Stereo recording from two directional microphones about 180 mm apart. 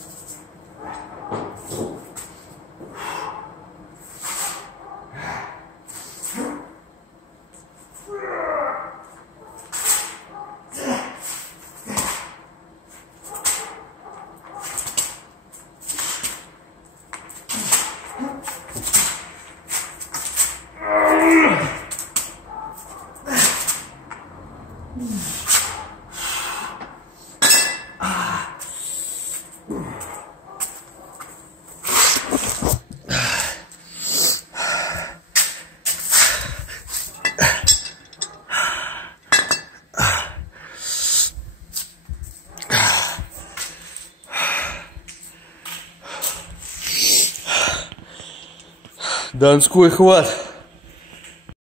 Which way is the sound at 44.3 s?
10° left (ahead or behind).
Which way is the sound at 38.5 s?
10° left (ahead or behind).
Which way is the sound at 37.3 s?
10° left (ahead or behind).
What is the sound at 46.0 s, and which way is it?
Snort, centre (ahead or behind).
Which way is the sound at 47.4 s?
20° left (ahead or behind).